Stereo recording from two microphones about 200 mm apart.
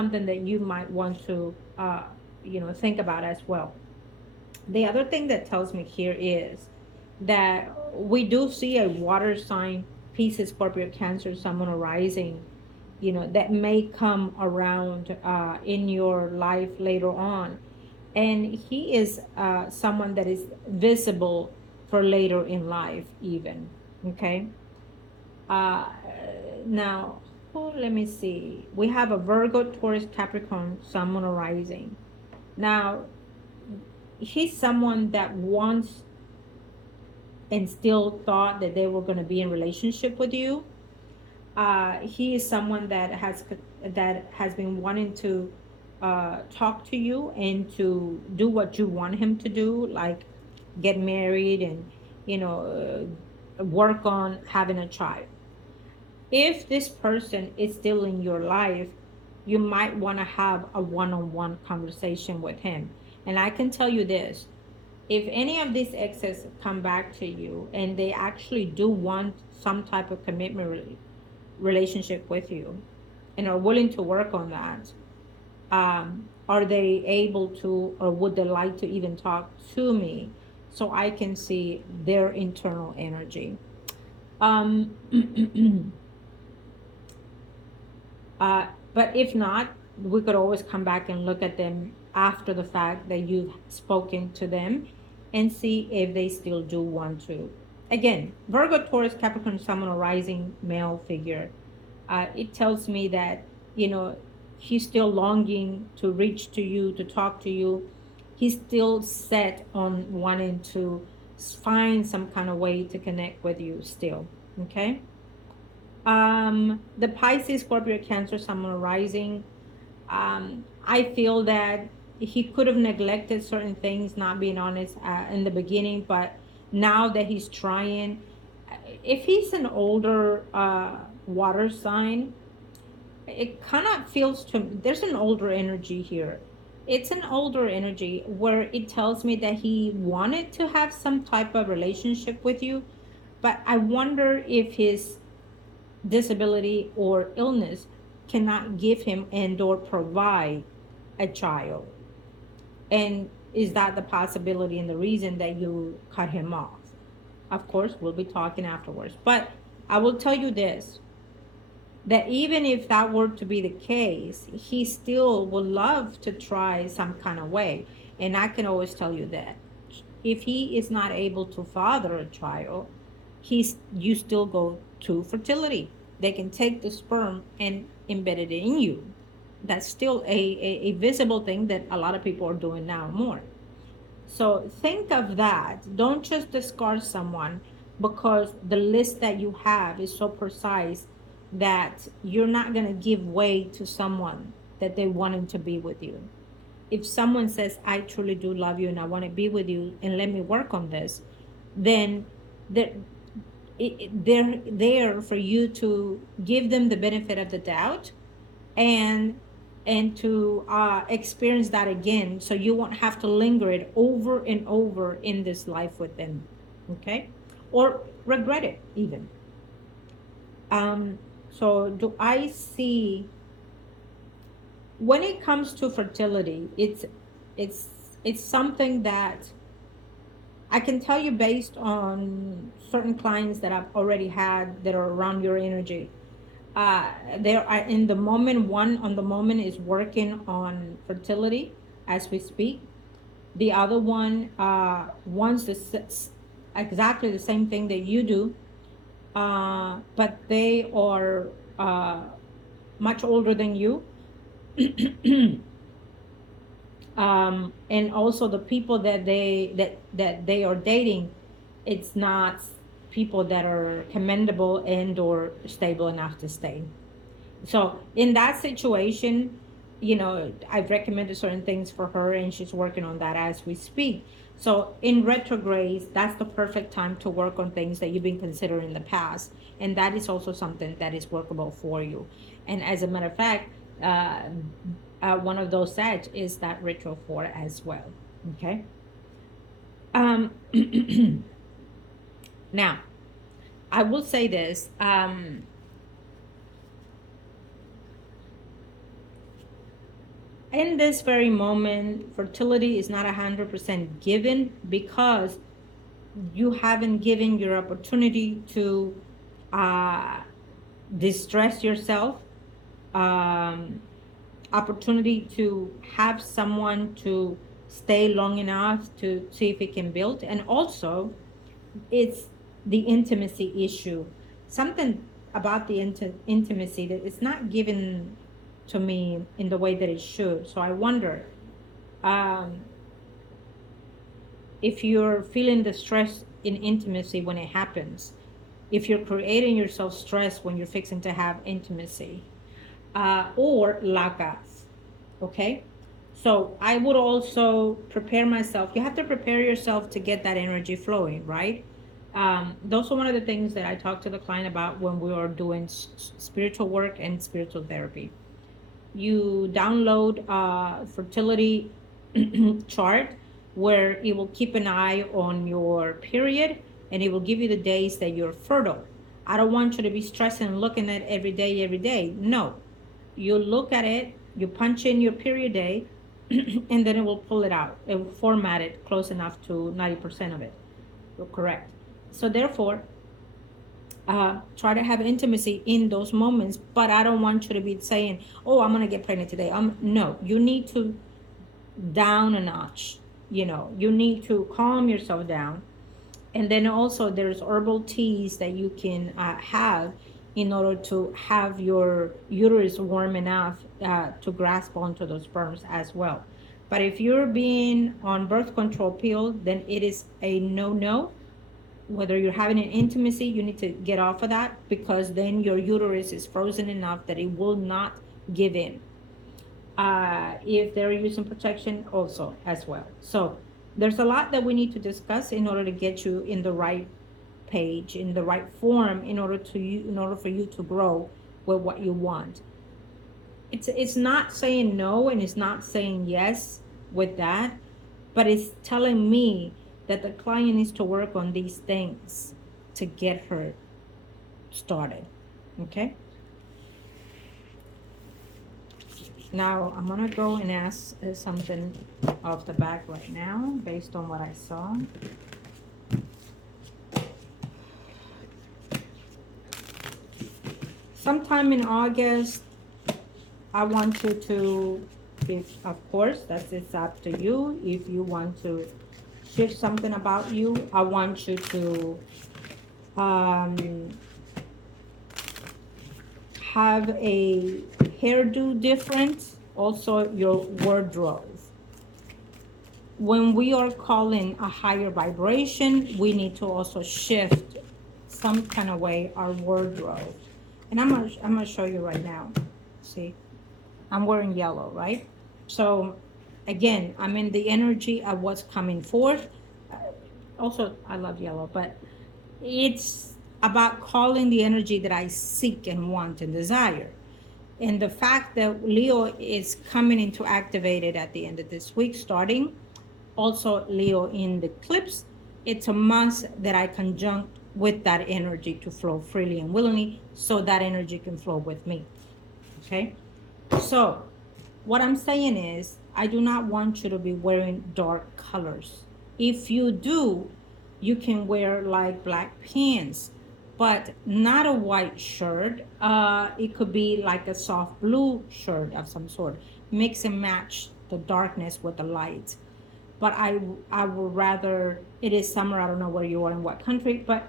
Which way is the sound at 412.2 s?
30° right (ahead or behind).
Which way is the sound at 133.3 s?
30° right (ahead or behind).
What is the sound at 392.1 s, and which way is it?
A woman's voice, 30° right (ahead or behind).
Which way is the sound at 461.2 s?
30° right (ahead or behind).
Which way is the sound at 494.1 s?
20° right (ahead or behind).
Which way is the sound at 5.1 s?
35° right (ahead or behind).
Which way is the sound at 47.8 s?
30° right (ahead or behind).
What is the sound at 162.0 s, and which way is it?
A woman's voice, 30° right (ahead or behind).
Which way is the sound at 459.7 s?
Centre (ahead or behind).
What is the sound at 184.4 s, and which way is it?
A woman's voice, 30° right (ahead or behind).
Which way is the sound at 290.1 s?
30° right (ahead or behind).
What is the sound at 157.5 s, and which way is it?
A woman's voice, 30° right (ahead or behind).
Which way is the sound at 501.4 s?
25° right (ahead or behind).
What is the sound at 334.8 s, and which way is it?
Speech, 30° right (ahead or behind).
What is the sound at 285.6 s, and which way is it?
A woman's voice, 30° right (ahead or behind).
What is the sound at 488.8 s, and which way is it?
Speech, 35° right (ahead or behind).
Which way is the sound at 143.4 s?
30° right (ahead or behind).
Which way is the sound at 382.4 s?
30° right (ahead or behind).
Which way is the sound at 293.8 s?
30° right (ahead or behind).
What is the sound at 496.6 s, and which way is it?
Speech, 30° right (ahead or behind).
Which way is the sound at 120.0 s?
30° right (ahead or behind).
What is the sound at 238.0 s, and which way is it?
A woman's voice, 30° right (ahead or behind).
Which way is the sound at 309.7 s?
30° right (ahead or behind).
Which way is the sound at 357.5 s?
30° right (ahead or behind).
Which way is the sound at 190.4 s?
30° right (ahead or behind).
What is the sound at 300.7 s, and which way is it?
A woman's voice, 30° right (ahead or behind).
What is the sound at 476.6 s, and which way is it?
Speech, 30° right (ahead or behind).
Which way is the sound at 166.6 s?
30° right (ahead or behind).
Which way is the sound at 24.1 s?
30° right (ahead or behind).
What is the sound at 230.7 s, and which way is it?
A woman's voice, 25° right (ahead or behind).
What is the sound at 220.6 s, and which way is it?
A woman's voice, 35° right (ahead or behind).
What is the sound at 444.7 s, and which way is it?
Speech, 30° right (ahead or behind).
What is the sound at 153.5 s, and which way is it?
A woman's voice, 30° right (ahead or behind).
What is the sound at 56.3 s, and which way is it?
A woman's voice, 30° right (ahead or behind).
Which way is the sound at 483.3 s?
30° right (ahead or behind).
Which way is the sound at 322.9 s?
30° right (ahead or behind).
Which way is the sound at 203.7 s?
30° right (ahead or behind).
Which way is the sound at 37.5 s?
30° right (ahead or behind).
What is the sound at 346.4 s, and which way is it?
Speech, 30° right (ahead or behind).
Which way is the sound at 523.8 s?
30° right (ahead or behind).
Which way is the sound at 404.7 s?
30° right (ahead or behind).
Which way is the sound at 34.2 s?
30° right (ahead or behind).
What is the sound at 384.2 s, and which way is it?
A woman's voice, 35° right (ahead or behind).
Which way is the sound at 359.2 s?
30° right (ahead or behind).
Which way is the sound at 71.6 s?
30° right (ahead or behind).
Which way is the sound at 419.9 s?
30° right (ahead or behind).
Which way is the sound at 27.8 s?
30° right (ahead or behind).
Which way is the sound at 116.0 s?
30° right (ahead or behind).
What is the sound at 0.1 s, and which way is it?
A woman's voice, 30° right (ahead or behind).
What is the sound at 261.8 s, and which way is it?
A woman's voice, 30° right (ahead or behind).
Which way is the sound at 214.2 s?
30° right (ahead or behind).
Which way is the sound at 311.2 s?
30° right (ahead or behind).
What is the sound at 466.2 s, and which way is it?
Speech, 30° right (ahead or behind).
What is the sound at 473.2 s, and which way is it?
Speech, 25° right (ahead or behind).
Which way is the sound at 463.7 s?
30° right (ahead or behind).